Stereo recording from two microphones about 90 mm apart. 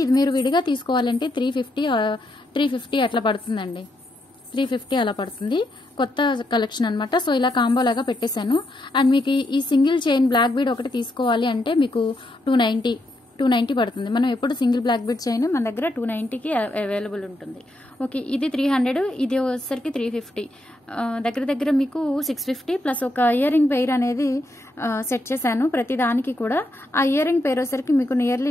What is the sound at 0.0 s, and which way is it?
A woman's voice, 45° left (ahead or behind).